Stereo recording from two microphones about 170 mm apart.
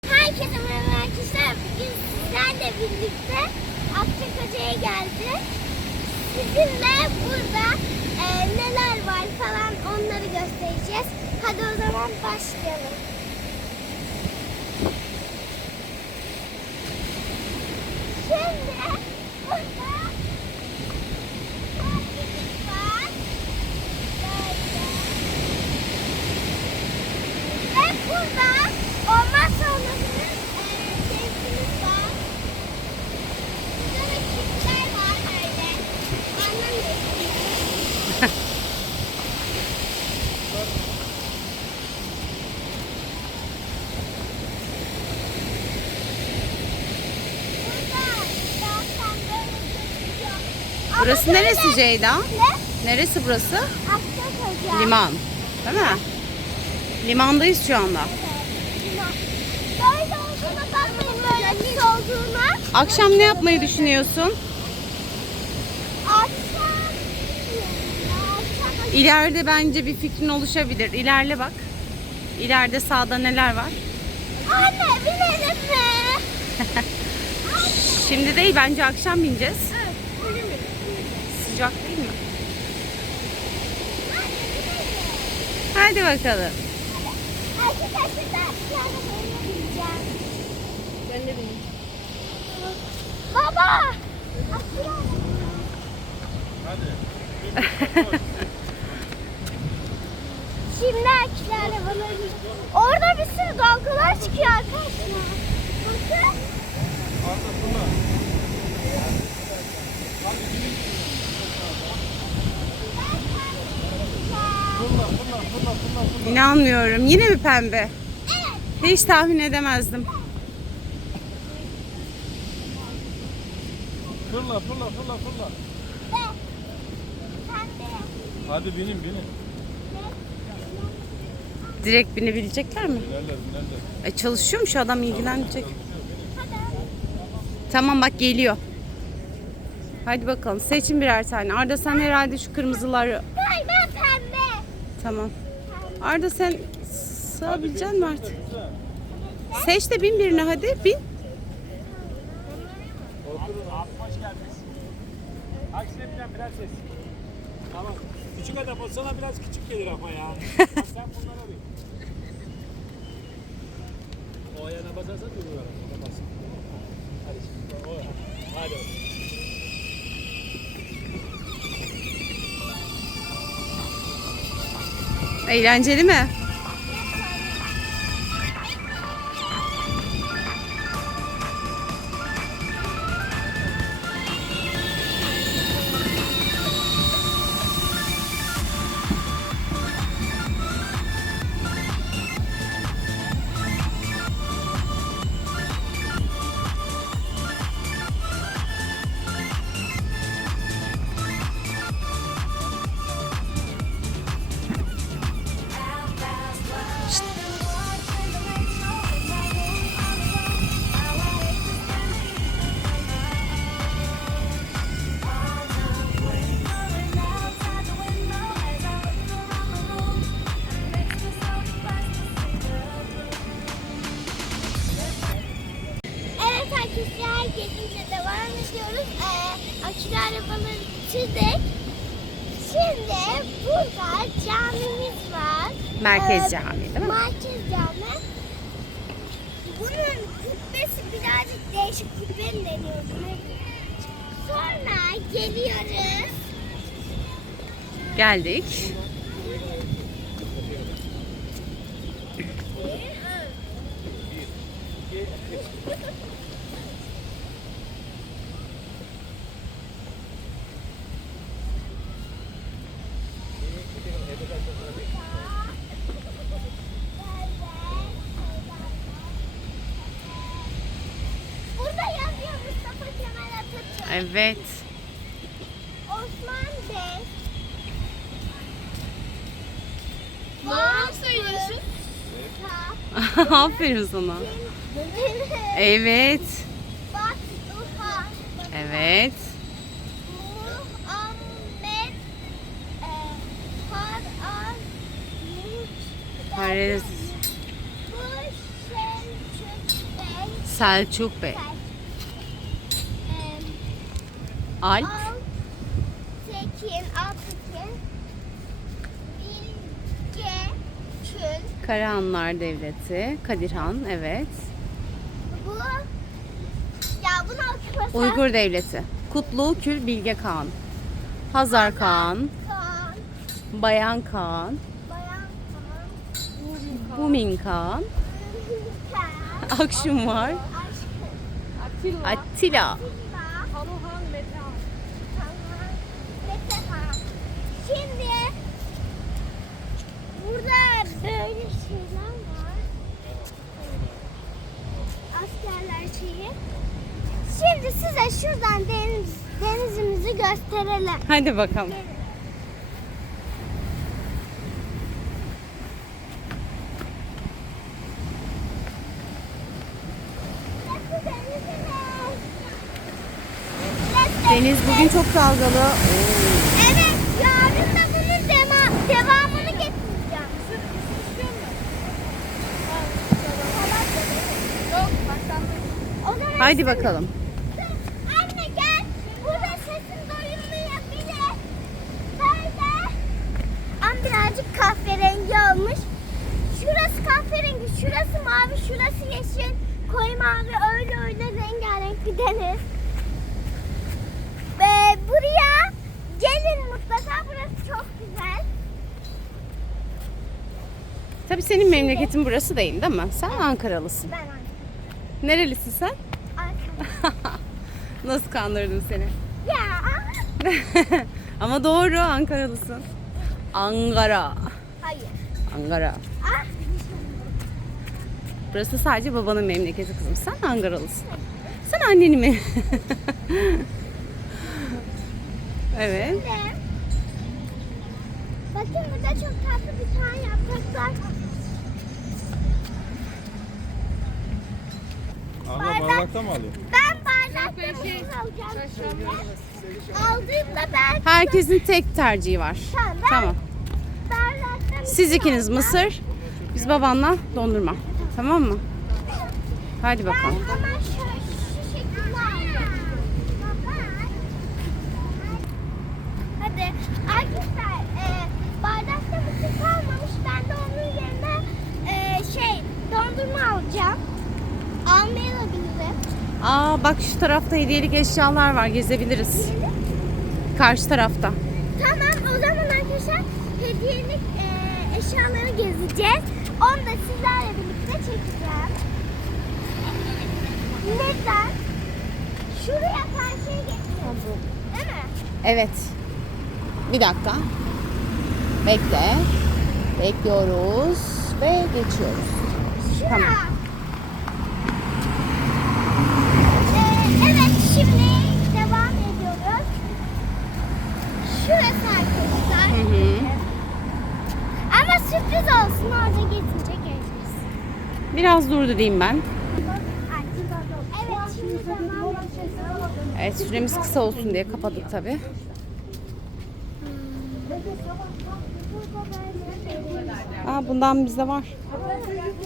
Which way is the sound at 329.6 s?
5° left (ahead or behind).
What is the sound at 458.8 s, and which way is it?
Vehicle, 5° right (ahead or behind).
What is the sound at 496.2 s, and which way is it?
Vehicle, 40° right (ahead or behind).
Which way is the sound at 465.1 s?
35° right (ahead or behind).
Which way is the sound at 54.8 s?
20° right (ahead or behind).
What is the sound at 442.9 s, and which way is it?
Speech, 10° left (ahead or behind).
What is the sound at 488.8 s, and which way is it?
Speech, 25° right (ahead or behind).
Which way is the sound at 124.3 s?
25° left (ahead or behind).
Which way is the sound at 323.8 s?
10° left (ahead or behind).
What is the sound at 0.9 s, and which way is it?
Vehicle, 5° right (ahead or behind).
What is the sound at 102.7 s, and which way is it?
Vehicle, 10° right (ahead or behind).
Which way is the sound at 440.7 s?
20° left (ahead or behind).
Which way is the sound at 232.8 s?
15° right (ahead or behind).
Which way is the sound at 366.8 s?
50° left (ahead or behind).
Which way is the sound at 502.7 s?
30° left (ahead or behind).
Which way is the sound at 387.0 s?
15° right (ahead or behind).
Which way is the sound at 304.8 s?
10° right (ahead or behind).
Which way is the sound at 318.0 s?
25° left (ahead or behind).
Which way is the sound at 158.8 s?
50° right (ahead or behind).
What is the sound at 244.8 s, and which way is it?
A child's voice, 60° right (ahead or behind).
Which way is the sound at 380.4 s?
5° right (ahead or behind).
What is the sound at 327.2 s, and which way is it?
Speech, 10° left (ahead or behind).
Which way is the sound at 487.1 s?
30° right (ahead or behind).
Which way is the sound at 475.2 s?
65° right (ahead or behind).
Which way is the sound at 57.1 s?
15° right (ahead or behind).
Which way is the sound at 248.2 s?
15° right (ahead or behind).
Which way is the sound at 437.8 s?
60° right (ahead or behind).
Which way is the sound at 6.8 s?
5° right (ahead or behind).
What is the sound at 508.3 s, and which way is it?
Speech, 5° left (ahead or behind).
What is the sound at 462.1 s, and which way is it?
Vehicle, 35° left (ahead or behind).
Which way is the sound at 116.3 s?
15° right (ahead or behind).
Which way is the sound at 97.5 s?
5° right (ahead or behind).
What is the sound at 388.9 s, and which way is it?
A child's voice, 35° right (ahead or behind).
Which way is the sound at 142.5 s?
Centre (ahead or behind).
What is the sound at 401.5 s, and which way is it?
Speech, 5° right (ahead or behind).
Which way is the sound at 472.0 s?
70° right (ahead or behind).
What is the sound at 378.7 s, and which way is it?
Children playing, 55° right (ahead or behind).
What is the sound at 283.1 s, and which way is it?
Speech, 20° right (ahead or behind).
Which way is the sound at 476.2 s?
10° right (ahead or behind).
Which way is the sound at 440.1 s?
40° left (ahead or behind).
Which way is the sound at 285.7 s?
15° right (ahead or behind).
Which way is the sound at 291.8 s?
Centre (ahead or behind).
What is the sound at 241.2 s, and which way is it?
Child singing, 45° right (ahead or behind).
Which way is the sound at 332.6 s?
10° left (ahead or behind).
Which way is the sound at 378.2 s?
35° right (ahead or behind).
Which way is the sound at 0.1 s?
5° right (ahead or behind).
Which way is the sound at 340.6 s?
55° left (ahead or behind).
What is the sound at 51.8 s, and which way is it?
Speech, 20° right (ahead or behind).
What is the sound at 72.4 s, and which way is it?
Speech, 10° right (ahead or behind).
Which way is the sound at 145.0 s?
Centre (ahead or behind).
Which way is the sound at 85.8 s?
10° right (ahead or behind).